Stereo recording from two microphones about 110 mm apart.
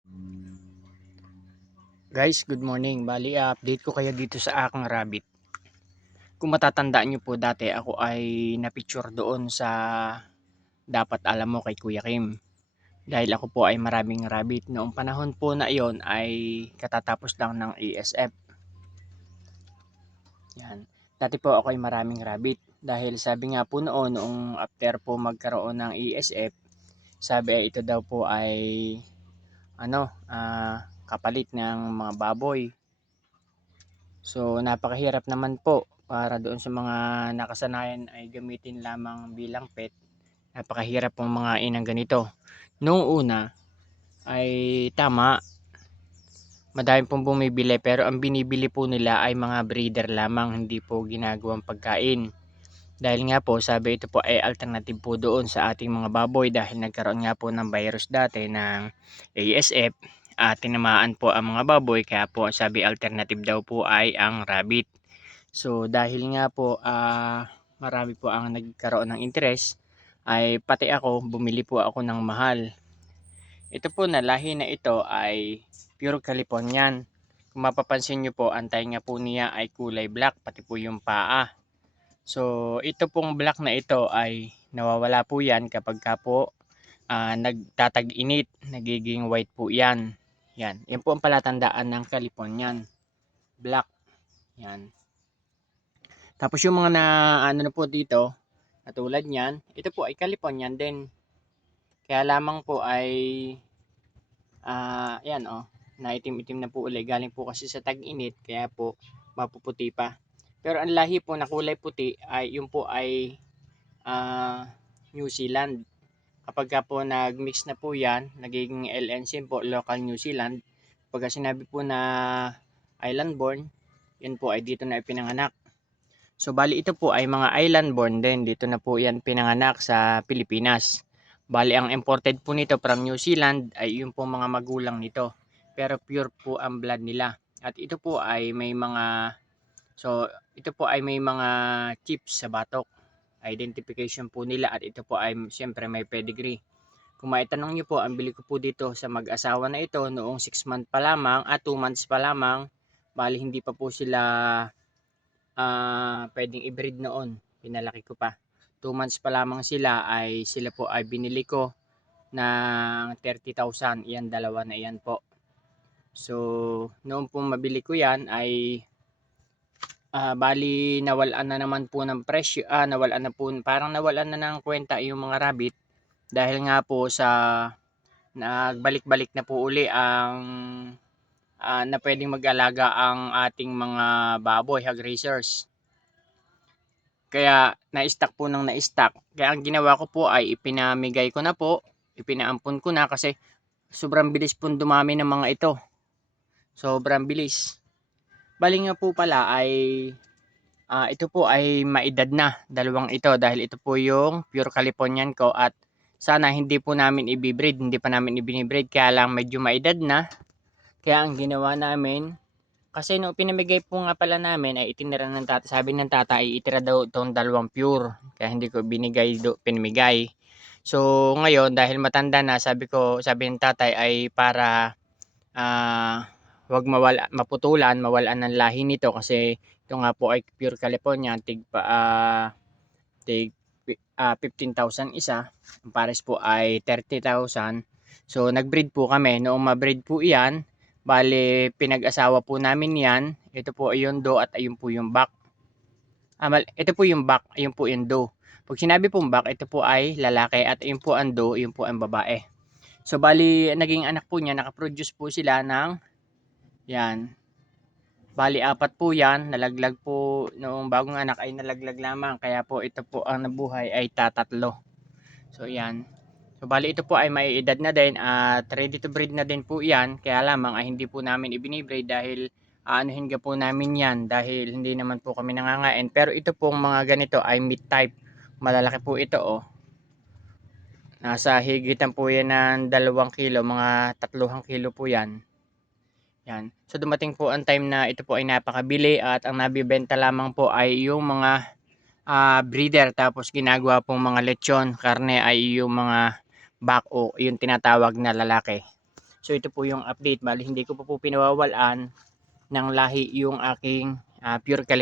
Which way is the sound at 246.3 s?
20° right (ahead or behind).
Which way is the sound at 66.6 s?
50° left (ahead or behind).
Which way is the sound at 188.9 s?
10° right (ahead or behind).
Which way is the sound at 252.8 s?
15° right (ahead or behind).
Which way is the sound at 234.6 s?
20° right (ahead or behind).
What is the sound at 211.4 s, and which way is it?
Speech, 30° right (ahead or behind).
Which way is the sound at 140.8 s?
10° right (ahead or behind).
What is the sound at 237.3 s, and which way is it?
Speech, 10° left (ahead or behind).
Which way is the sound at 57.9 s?
35° right (ahead or behind).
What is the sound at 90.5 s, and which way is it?
Speech, 5° right (ahead or behind).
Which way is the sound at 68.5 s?
30° left (ahead or behind).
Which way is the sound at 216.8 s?
15° right (ahead or behind).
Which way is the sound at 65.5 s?
15° left (ahead or behind).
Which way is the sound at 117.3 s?
10° right (ahead or behind).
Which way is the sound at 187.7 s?
10° right (ahead or behind).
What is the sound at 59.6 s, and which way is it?
Speech, 5° right (ahead or behind).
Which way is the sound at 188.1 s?
30° right (ahead or behind).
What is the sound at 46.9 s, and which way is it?
Speech, centre (ahead or behind).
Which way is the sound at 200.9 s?
35° right (ahead or behind).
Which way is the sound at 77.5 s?
Centre (ahead or behind).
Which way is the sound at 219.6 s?
5° right (ahead or behind).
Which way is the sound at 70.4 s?
20° left (ahead or behind).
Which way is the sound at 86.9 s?
10° left (ahead or behind).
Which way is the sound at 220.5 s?
15° left (ahead or behind).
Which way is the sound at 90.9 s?
30° right (ahead or behind).